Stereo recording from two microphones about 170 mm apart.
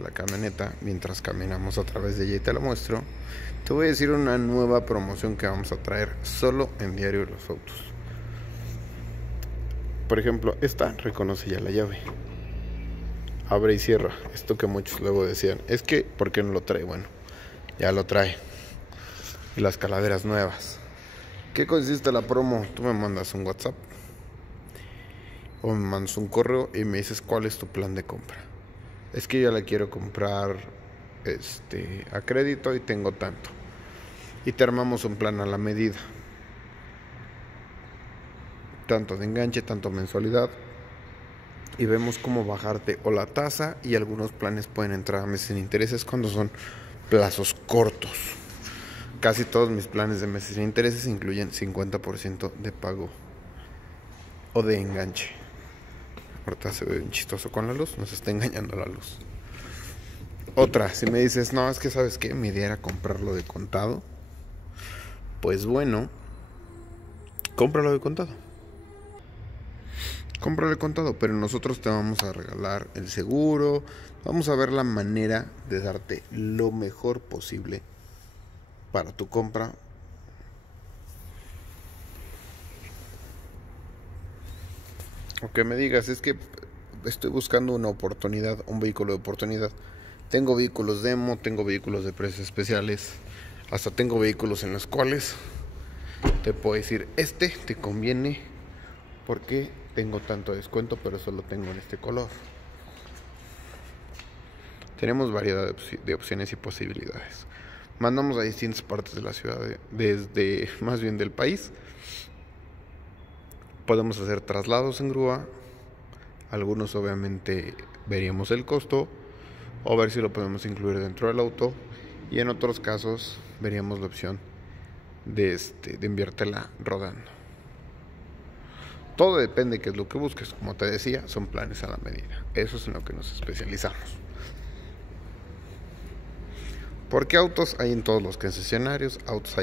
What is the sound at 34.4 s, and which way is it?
Speech, centre (ahead or behind).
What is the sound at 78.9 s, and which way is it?
Speech, 25° left (ahead or behind).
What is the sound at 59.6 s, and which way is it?
Vehicle, 10° right (ahead or behind).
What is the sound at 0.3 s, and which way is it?
A man's voice, centre (ahead or behind).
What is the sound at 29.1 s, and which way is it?
Speech, 5° right (ahead or behind).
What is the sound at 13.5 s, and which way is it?
Speech, 10° right (ahead or behind).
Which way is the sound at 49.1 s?
10° right (ahead or behind).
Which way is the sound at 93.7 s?
Centre (ahead or behind).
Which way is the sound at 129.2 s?
20° right (ahead or behind).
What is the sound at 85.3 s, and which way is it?
Speech, 30° right (ahead or behind).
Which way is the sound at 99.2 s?
25° left (ahead or behind).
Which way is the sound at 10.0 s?
5° right (ahead or behind).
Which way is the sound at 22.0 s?
15° right (ahead or behind).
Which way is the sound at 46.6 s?
Centre (ahead or behind).